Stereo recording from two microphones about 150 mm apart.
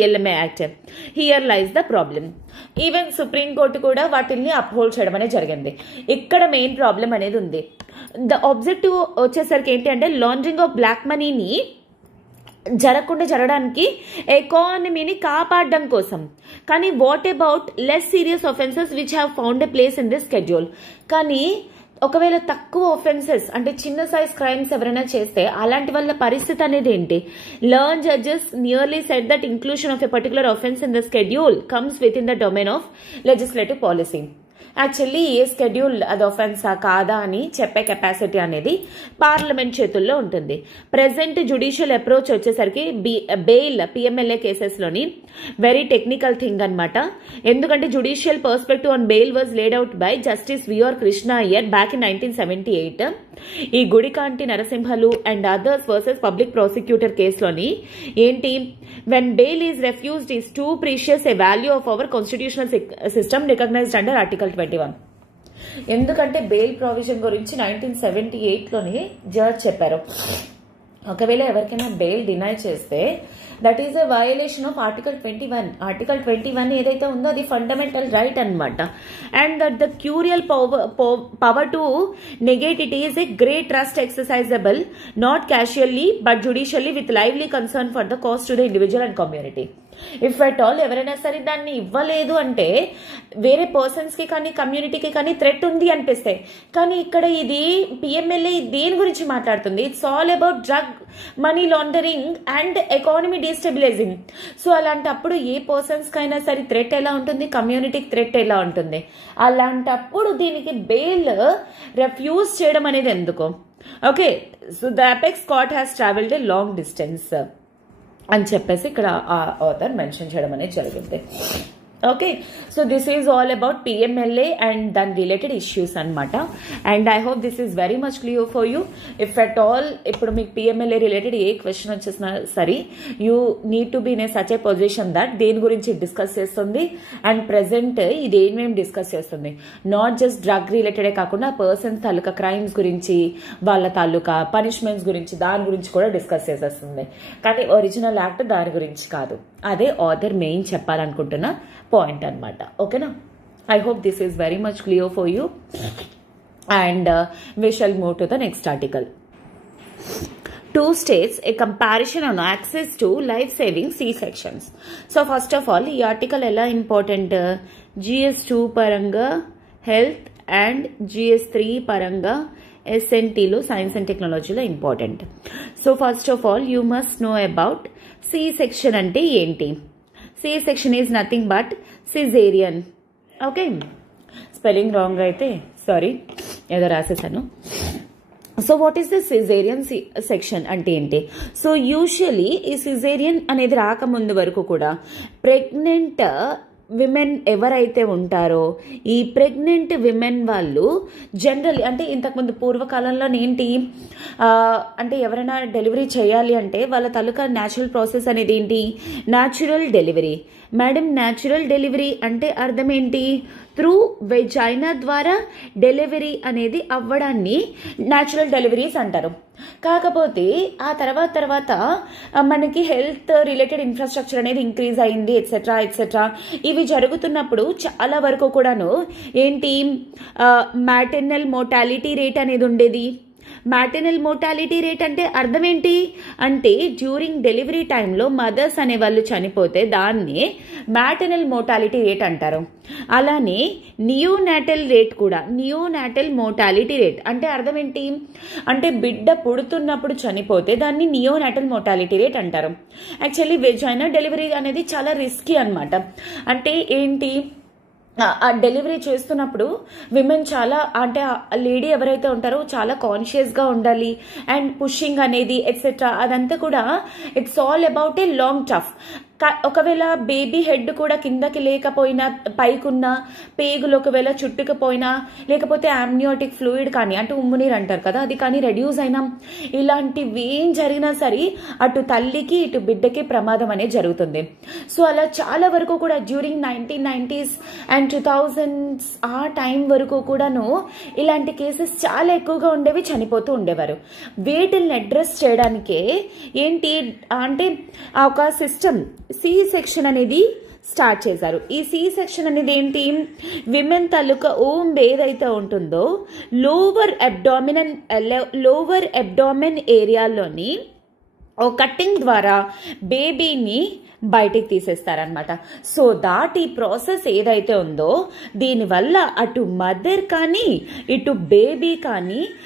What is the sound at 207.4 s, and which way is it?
A woman's voice, 15° right (ahead or behind).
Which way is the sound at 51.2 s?
45° left (ahead or behind).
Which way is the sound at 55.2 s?
40° left (ahead or behind).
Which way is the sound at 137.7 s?
40° left (ahead or behind).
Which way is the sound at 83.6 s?
15° right (ahead or behind).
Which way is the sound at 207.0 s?
20° right (ahead or behind).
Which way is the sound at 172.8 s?
10° right (ahead or behind).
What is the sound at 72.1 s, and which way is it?
A woman's voice, 35° right (ahead or behind).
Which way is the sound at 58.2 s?
40° left (ahead or behind).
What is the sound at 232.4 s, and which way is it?
A woman's voice, 10° right (ahead or behind).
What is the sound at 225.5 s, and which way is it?
A woman's voice, 40° left (ahead or behind).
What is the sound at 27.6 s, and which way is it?
A woman's voice, 40° right (ahead or behind).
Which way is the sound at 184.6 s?
40° left (ahead or behind).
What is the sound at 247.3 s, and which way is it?
A woman's voice, 55° left (ahead or behind).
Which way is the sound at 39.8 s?
45° left (ahead or behind).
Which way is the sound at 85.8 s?
45° left (ahead or behind).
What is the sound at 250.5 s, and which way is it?
A woman's voice, 40° left (ahead or behind).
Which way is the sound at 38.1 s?
20° right (ahead or behind).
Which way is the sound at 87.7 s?
20° right (ahead or behind).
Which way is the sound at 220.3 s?
35° left (ahead or behind).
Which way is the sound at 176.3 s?
10° left (ahead or behind).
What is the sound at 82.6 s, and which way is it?
A woman's voice, 45° left (ahead or behind).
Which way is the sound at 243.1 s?
45° left (ahead or behind).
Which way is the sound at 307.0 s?
40° left (ahead or behind).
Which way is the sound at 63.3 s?
40° left (ahead or behind).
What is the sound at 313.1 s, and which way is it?
A woman's voice, 25° left (ahead or behind).